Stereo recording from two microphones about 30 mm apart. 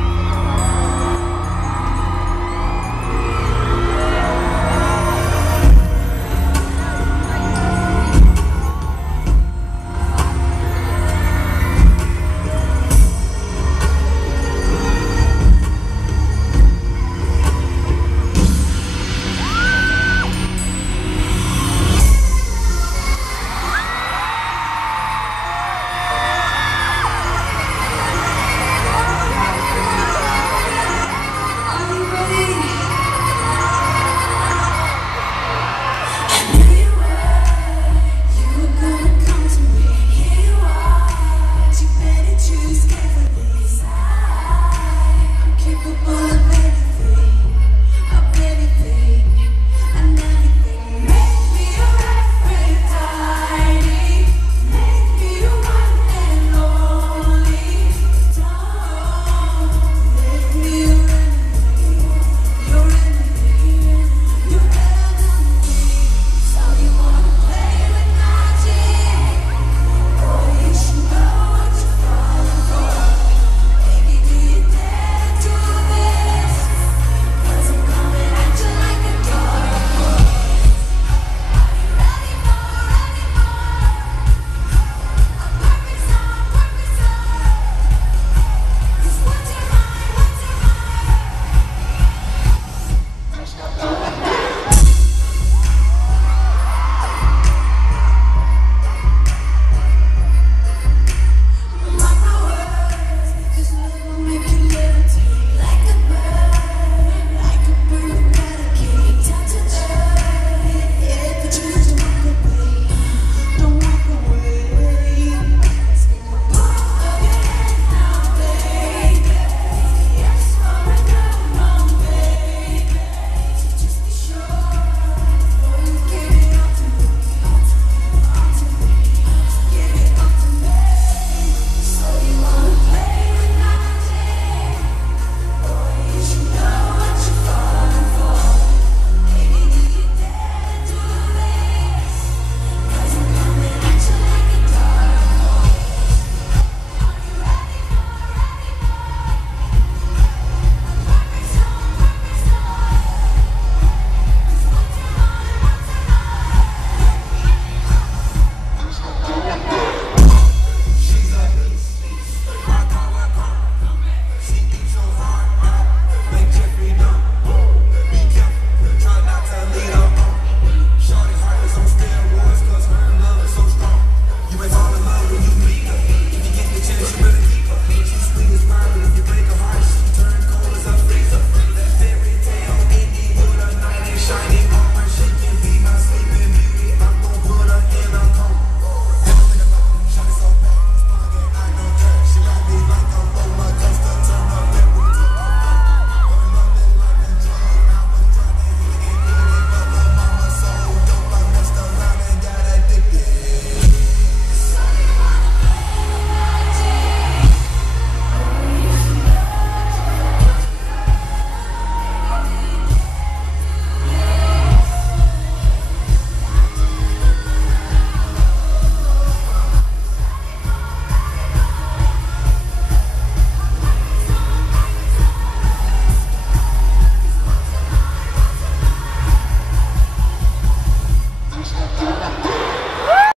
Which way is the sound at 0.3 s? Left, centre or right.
Centre.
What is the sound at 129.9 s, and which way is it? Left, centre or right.
Music, centre.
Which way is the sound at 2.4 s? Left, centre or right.
Centre.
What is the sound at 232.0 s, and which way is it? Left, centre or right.
Music, right.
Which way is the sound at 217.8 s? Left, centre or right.
Right.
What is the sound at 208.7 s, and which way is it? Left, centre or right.
Music, right.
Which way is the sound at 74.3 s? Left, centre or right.
Centre.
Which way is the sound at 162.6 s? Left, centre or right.
Centre.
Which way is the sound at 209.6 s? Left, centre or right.
Right.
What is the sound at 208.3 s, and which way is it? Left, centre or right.
Music, centre.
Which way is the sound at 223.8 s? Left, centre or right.
Right.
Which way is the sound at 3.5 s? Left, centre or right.
Centre.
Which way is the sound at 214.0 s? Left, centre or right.
Right.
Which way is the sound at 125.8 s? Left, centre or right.
Centre.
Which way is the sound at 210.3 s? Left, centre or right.
Right.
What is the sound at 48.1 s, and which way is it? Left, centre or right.
Music, centre.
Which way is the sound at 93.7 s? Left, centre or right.
Centre.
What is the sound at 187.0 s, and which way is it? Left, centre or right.
Music, centre.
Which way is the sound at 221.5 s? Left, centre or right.
Right.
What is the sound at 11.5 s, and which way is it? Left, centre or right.
Music, centre.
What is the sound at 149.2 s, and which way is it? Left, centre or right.
Music, centre.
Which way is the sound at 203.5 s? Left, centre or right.
Centre.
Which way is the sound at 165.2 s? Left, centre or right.
Centre.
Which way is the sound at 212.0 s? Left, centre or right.
Centre.